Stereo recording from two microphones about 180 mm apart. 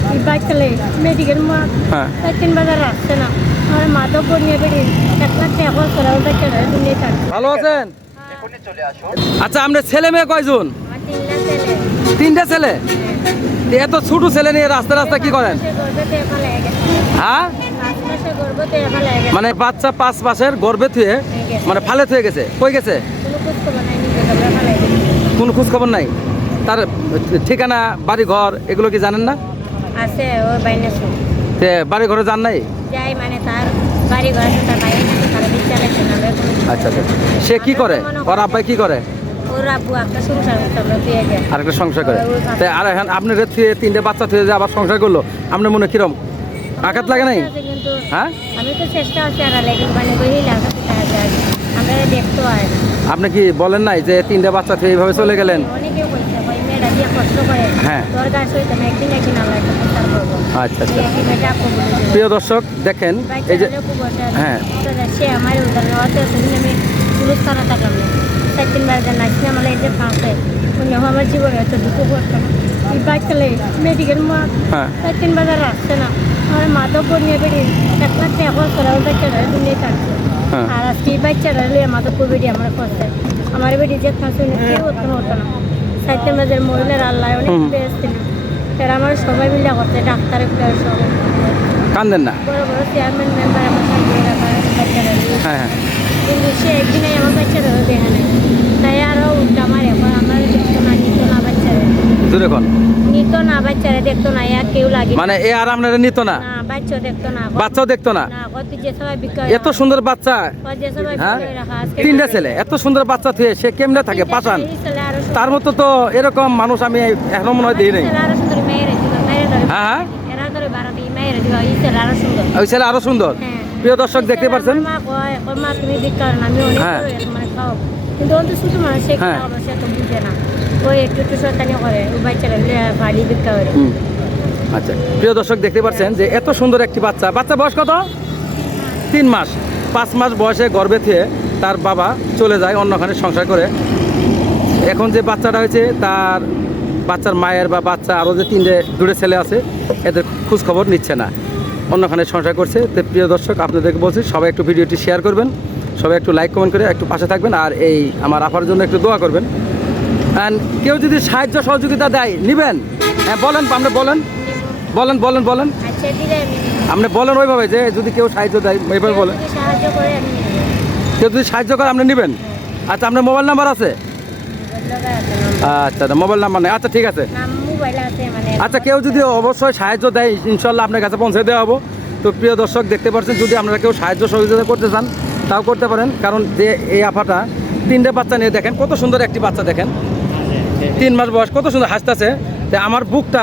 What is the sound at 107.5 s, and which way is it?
Speech, 5° right (ahead or behind).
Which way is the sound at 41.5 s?
10° right (ahead or behind).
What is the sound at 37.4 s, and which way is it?
Speech, 5° right (ahead or behind).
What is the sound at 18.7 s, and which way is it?
Speech, centre (ahead or behind).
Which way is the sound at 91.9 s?
5° right (ahead or behind).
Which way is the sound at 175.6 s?
10° right (ahead or behind).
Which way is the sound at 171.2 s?
10° right (ahead or behind).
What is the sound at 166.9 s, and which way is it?
Speech, 5° right (ahead or behind).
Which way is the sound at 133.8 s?
25° right (ahead or behind).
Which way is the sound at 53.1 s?
10° right (ahead or behind).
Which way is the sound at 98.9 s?
5° left (ahead or behind).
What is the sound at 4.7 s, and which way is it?
Speech, 40° left (ahead or behind).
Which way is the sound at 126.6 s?
10° right (ahead or behind).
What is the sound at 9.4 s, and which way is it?
Speech, centre (ahead or behind).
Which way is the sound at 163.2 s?
10° right (ahead or behind).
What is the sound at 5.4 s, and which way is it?
Speech, 10° left (ahead or behind).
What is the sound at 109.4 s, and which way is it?
Speech, 5° right (ahead or behind).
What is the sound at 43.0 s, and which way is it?
Speech, 10° right (ahead or behind).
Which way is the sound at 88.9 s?
5° left (ahead or behind).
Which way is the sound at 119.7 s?
5° right (ahead or behind).